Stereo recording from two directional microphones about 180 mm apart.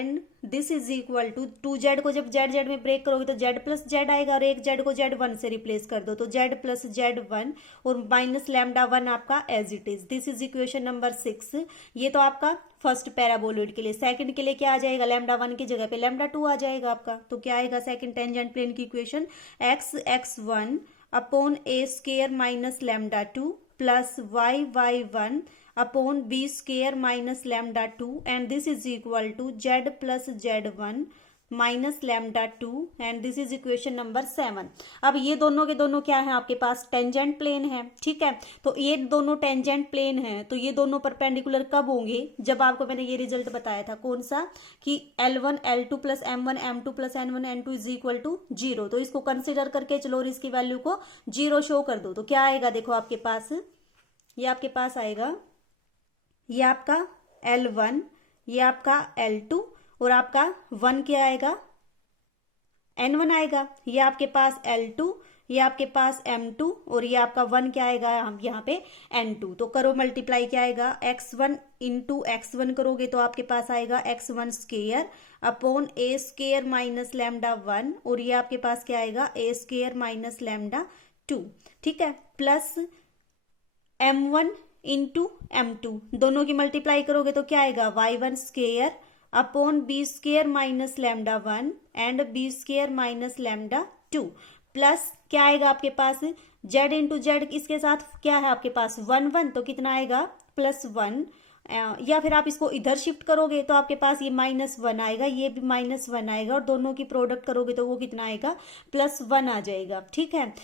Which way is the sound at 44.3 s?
30° left (ahead or behind).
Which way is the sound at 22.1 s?
45° left (ahead or behind).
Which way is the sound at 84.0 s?
45° left (ahead or behind).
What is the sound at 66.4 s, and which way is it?
Speech, 45° left (ahead or behind).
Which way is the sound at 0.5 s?
55° left (ahead or behind).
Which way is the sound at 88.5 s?
45° left (ahead or behind).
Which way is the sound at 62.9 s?
40° left (ahead or behind).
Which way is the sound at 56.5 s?
45° left (ahead or behind).